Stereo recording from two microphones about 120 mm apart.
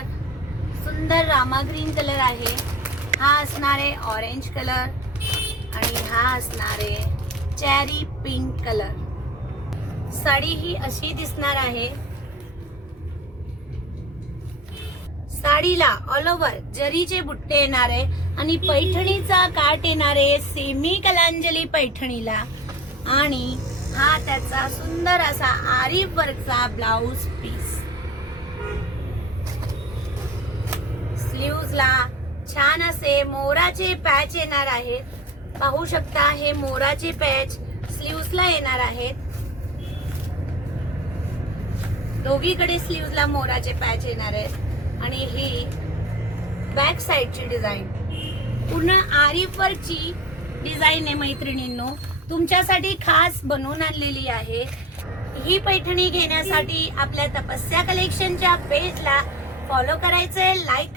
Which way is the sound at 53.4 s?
40° left (ahead or behind).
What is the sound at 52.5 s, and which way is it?
A woman's voice, 90° left.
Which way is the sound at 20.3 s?
70° left (ahead or behind).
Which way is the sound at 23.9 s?
25° left (ahead or behind).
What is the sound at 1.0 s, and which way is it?
A woman's voice, 30° left (ahead or behind).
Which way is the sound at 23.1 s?
50° left (ahead or behind).